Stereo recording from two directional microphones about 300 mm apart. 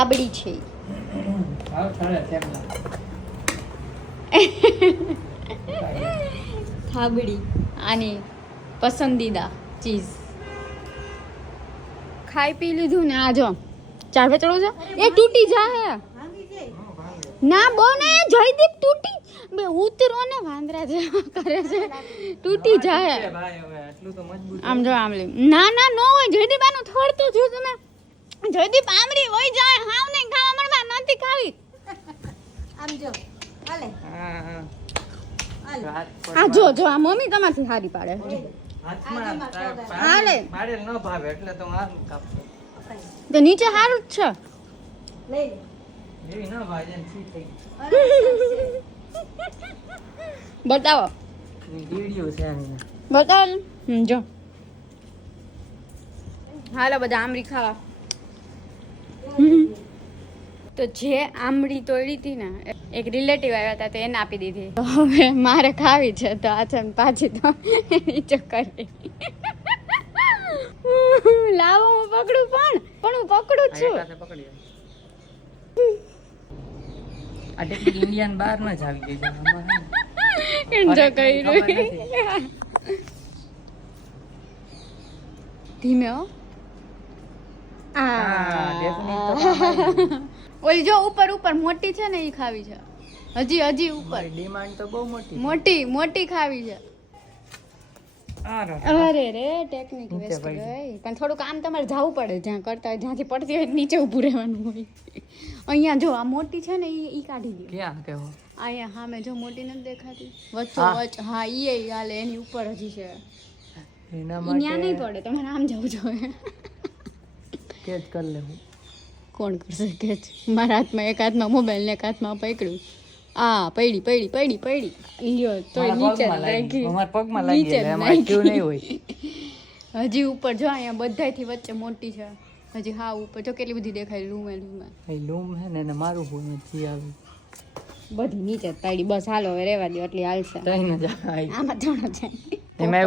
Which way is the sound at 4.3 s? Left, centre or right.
Centre.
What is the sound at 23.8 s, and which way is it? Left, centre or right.
A woman's voice, centre.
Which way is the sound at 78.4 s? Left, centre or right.
Left.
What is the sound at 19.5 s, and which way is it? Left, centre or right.
A child's voice, centre.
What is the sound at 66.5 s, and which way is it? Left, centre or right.
A woman's voice, left.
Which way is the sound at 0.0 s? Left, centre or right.
Centre.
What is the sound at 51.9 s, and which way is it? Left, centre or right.
A woman's voice, centre.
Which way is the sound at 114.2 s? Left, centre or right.
Centre.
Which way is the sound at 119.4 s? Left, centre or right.
Centre.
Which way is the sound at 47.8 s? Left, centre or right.
Centre.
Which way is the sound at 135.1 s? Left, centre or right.
Centre.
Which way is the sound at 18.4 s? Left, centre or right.
Left.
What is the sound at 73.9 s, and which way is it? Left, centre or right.
Speech, centre.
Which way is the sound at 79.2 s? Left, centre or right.
Centre.